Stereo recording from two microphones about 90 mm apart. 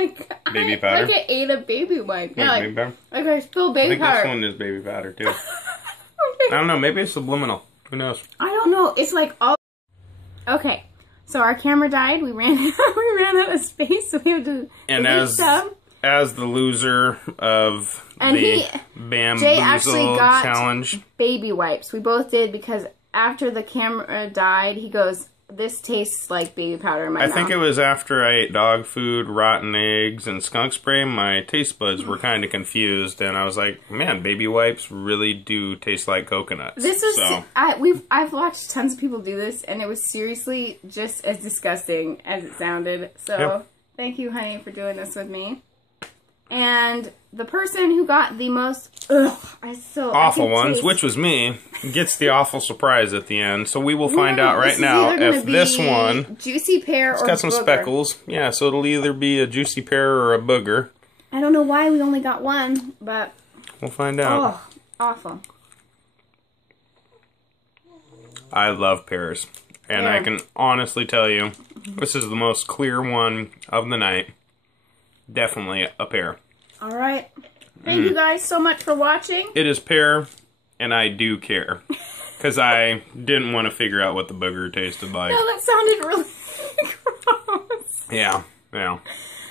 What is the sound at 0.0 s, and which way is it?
A woman's voice, 40° right (ahead or behind).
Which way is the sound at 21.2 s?
40° right (ahead or behind).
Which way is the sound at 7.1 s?
35° left (ahead or behind).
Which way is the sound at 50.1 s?
25° left (ahead or behind).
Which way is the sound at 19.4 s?
40° right (ahead or behind).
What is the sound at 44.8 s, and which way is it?
A woman's voice, 30° right (ahead or behind).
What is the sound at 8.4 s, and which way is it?
A woman's voice, 40° right (ahead or behind).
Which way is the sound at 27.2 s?
20° left (ahead or behind).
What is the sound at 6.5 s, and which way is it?
Speech, 25° left (ahead or behind).